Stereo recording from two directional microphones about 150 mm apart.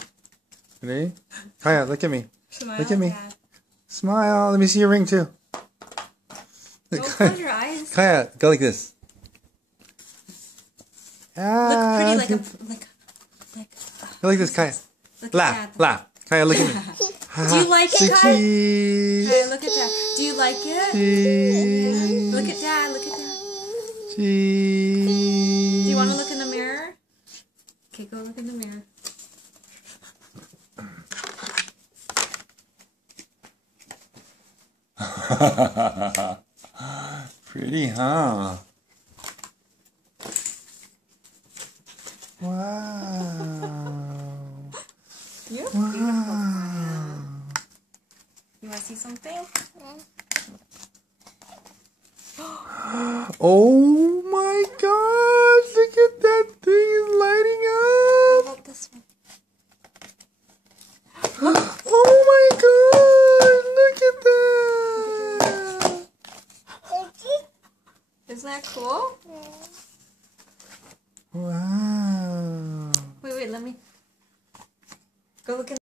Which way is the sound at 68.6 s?
25° right (ahead or behind).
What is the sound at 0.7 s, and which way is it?
Speech, 15° right (ahead or behind).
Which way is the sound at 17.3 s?
15° right (ahead or behind).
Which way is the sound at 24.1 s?
10° right (ahead or behind).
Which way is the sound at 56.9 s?
15° right (ahead or behind).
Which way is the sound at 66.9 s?
20° right (ahead or behind).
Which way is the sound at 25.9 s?
90° left.